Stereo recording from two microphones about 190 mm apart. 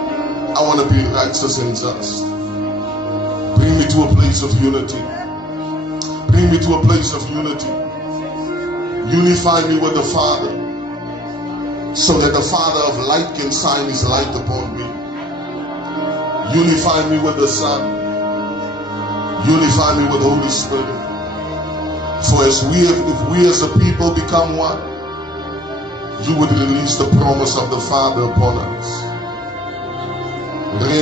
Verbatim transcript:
I want to be righteous and just. Bring me to a place of unity. Bring me to a place of unity. Unify me with the Father, so that the Father of light can shine his light upon me. Unify me with the Son. Unify me with the Holy Spirit. For as we have, if we as a people become one, you would release the promise of the Father upon us.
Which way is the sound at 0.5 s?
20° right (ahead or behind).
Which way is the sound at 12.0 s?
20° right (ahead or behind).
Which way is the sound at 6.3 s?
20° right (ahead or behind).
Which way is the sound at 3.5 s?
20° right (ahead or behind).